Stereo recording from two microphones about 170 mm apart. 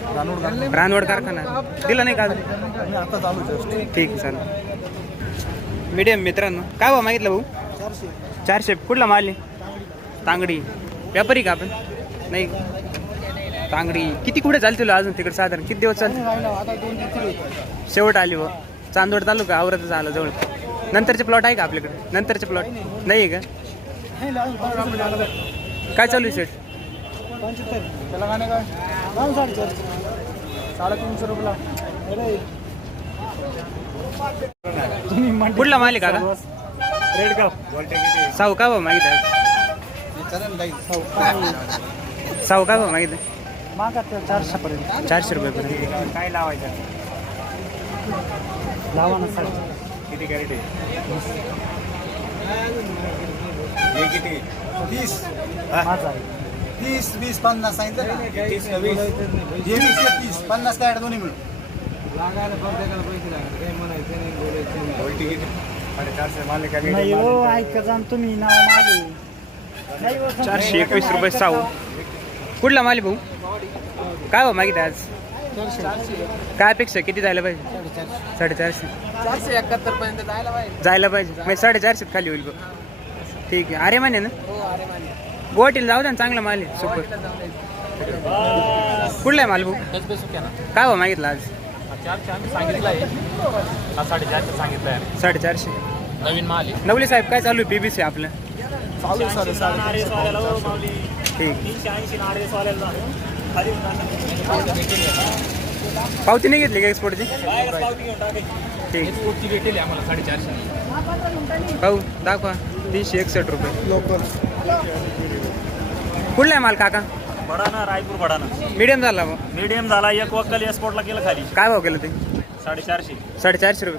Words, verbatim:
रानवड कारखाना दिला नाही का आता चालू? ठीक चालेल. मीडियम मित्रांनो काय भाव मागितलं भाऊ? चारशे. चारशे. कुठला माल आहे? तांगडी. व्यापारी का आपण? नाही तांगडी. किती कुठे चालतील अजून तिकडे साधारण किती दिवस चालतील? शेवट आली व चांदवड तालुका आवरतच आलं जवळ. नंतरचे प्लॉट आहे का आपल्याकडे? नंतरचे प्लॉट नाही आहे का? काय चालू आहे सेट? साडेतीनशे रुपयाला. कुठला माल आहे का? Red cup. साऊ का भाव मागितलं? साऊ का भाव मागितलं? चारशे पर्यंत. चारशे रुपये पर्यंत. काय लावायचं? लावा ना सर. किती कॅरेट आहे? किती? तीस. तीस वीस पन्नास सांगितलं. तीस तीस पन्नास काय दोन्ही मिळून लागायला प्रत्येकाला पैसे लागले म्हणायचं नाही बोलायचं. साडेचारशे माल नाही हो. ऐका जाण तुम्ही नाव मागे. चारशे एकवीस रुपये साऊ. कुठला माल भाऊ? काय भाऊ मागितलं आज? काय अपेक्षा किती जायला पाहिजे? साडेचारशे. चारशे एकाहत्तर पर्यंत जायला पाहिजे. जायला पाहिजे म्हणजे साडेचारशे खाली होईल बघ. ठीक आहे. अरे माने ना गुवाहाटीला जाऊ द्या ना. चांगला माल आहे सुपर. कुठला आहे माल भाऊ? काय भाव मागितलं आज? साडेचारशे सांगितलं. साडेचारशे. नवीन माल आहे. नवले साहेब काय चालू आहे बीबीसी आपलं? पावती नाही घेतली का एक्सपोर्टची? एक्सपोर्टची घेतली आम्हाला साडेचारशे. पाहू दाखवा. तीनशे एकसष्ट रुपये लोकल. कुठला आहे माल काका? बडाना. रायपूर बडाना. मीडियम झाला मग? मीडियम झाला. एक वक्कल एक्सपोर्टला केलं खाली. काय भाव केलं ते? साडेचारशे. साडेचारशे रुपये.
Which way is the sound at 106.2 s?
10° left (ahead or behind).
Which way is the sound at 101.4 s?
20° left (ahead or behind).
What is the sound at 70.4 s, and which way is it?
Speech, centre (ahead or behind).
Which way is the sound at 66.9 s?
45° right (ahead or behind).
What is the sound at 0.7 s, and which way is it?
Speech, 15° left (ahead or behind).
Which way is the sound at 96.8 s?
10° left (ahead or behind).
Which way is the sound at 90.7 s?
5° left (ahead or behind).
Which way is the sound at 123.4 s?
20° left (ahead or behind).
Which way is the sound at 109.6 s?
55° right (ahead or behind).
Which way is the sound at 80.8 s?
20° left (ahead or behind).